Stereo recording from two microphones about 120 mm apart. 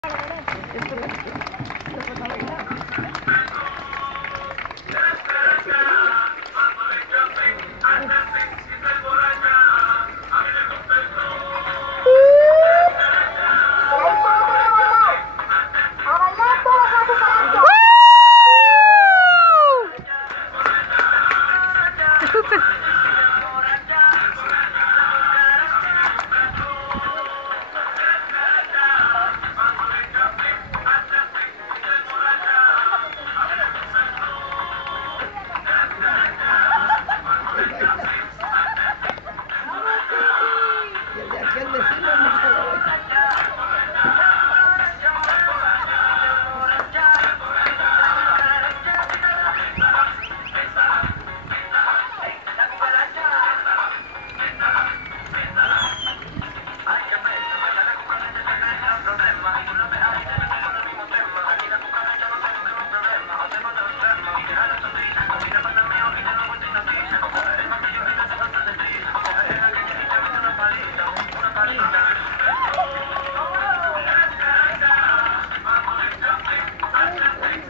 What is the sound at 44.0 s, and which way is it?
Fowl, 45° right (ahead or behind).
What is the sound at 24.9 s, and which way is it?
Music, 40° right (ahead or behind).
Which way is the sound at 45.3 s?
45° right (ahead or behind).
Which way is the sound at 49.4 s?
45° right (ahead or behind).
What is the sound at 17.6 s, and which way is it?
Police car, 20° right (ahead or behind).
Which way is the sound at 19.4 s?
20° right (ahead or behind).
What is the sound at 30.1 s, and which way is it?
Chicken, 40° right (ahead or behind).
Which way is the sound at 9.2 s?
40° right (ahead or behind).